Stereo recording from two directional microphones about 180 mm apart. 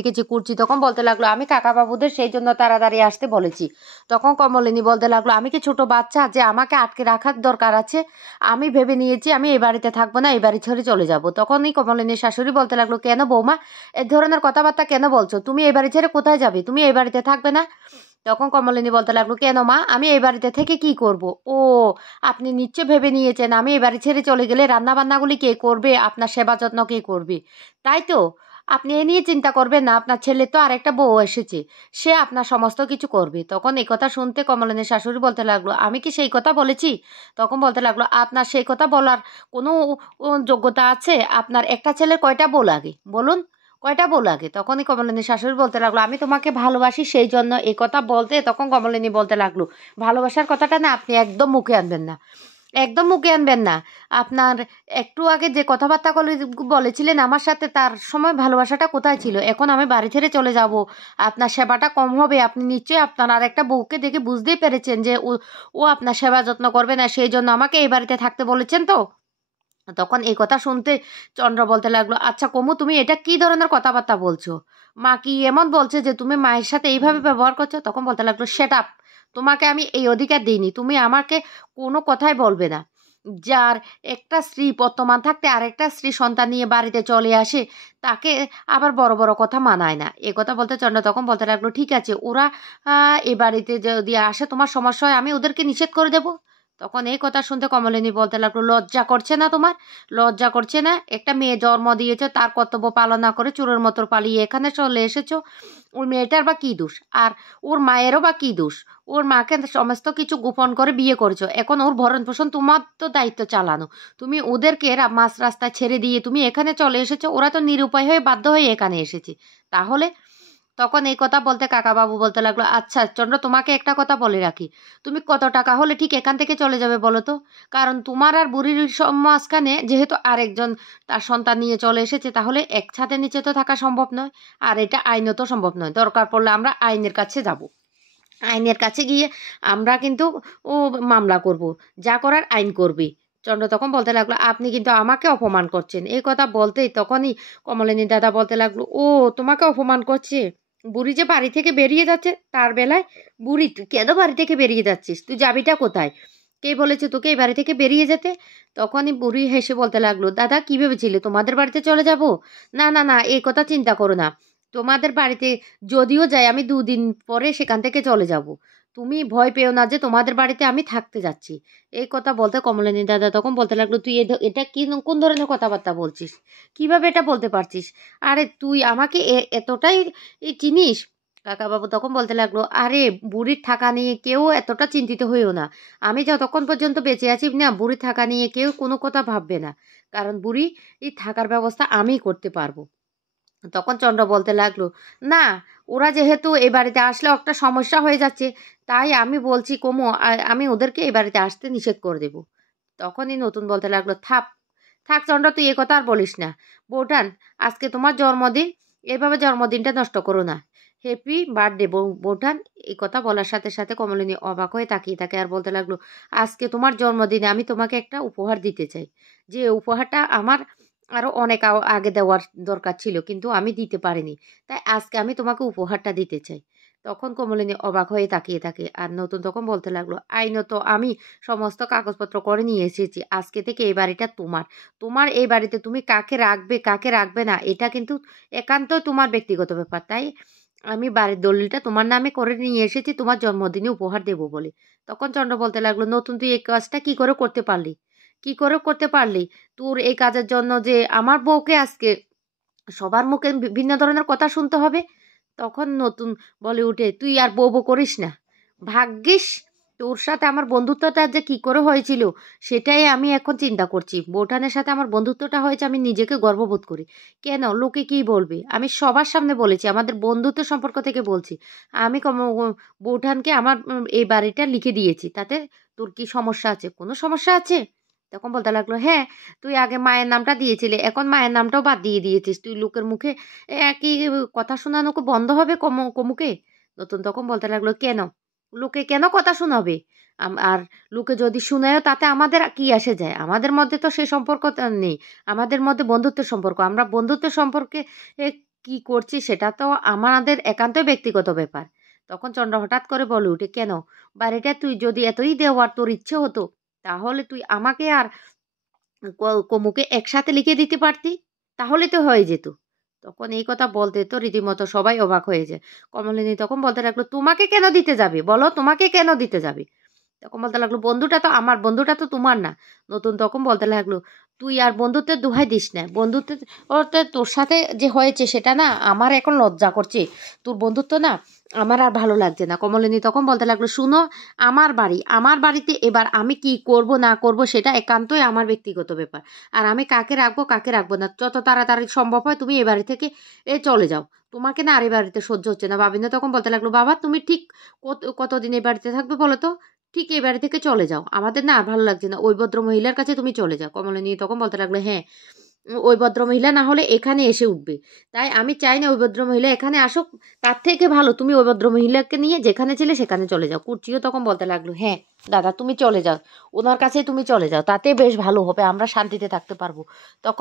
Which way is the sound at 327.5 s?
25° right (ahead or behind).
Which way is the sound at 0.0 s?
30° right (ahead or behind).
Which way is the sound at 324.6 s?
15° right (ahead or behind).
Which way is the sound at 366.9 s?
40° right (ahead or behind).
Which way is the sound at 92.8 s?
20° right (ahead or behind).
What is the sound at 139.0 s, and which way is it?
Speech, 20° right (ahead or behind).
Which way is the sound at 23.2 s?
25° right (ahead or behind).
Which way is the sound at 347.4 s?
25° right (ahead or behind).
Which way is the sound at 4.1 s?
25° right (ahead or behind).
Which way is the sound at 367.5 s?
10° right (ahead or behind).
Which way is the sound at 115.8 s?
25° right (ahead or behind).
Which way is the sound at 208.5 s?
20° right (ahead or behind).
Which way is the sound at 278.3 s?
20° right (ahead or behind).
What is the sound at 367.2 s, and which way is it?
Speech, 25° right (ahead or behind).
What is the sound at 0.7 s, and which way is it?
Speech, centre (ahead or behind).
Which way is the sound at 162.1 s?
20° right (ahead or behind).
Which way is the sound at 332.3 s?
15° right (ahead or behind).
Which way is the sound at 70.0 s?
20° right (ahead or behind).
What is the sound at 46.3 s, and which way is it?
A woman's voice, 15° right (ahead or behind).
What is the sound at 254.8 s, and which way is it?
A woman's voice, 20° right (ahead or behind).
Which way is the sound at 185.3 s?
15° right (ahead or behind).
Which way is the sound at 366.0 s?
25° right (ahead or behind).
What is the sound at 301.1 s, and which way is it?
Speech, 15° right (ahead or behind).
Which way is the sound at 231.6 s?
15° right (ahead or behind).